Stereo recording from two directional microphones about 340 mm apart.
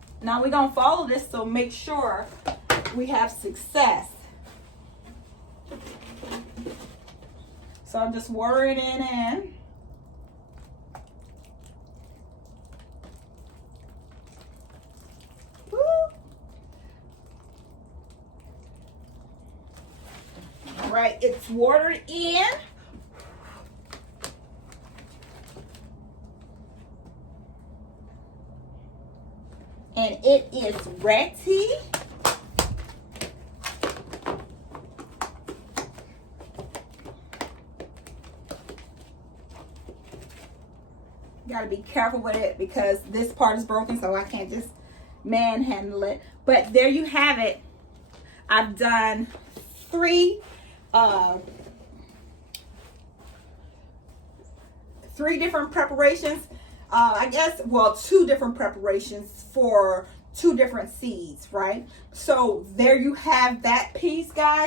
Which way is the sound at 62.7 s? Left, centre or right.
Centre.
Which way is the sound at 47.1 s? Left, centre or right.
Centre.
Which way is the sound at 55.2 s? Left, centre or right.
Centre.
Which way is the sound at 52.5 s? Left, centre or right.
Right.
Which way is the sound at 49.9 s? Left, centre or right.
Centre.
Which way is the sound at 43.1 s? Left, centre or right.
Centre.